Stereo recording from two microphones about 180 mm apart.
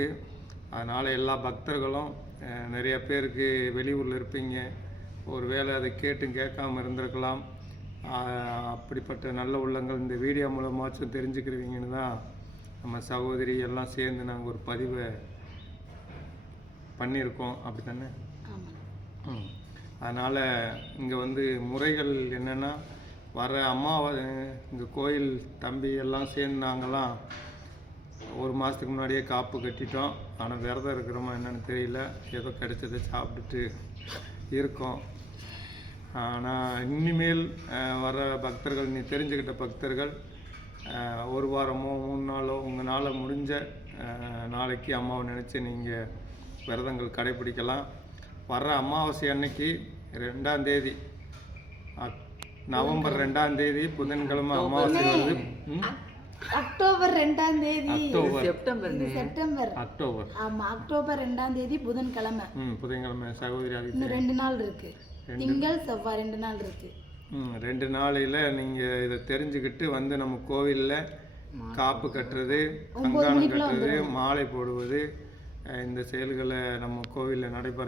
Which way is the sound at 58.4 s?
5° right (ahead or behind).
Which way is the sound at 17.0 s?
15° left (ahead or behind).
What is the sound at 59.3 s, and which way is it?
A woman's voice, 25° right (ahead or behind).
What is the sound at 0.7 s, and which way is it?
A man's voice, 15° left (ahead or behind).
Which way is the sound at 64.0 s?
20° right (ahead or behind).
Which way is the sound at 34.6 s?
20° left (ahead or behind).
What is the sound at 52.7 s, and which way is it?
Speech, 15° left (ahead or behind).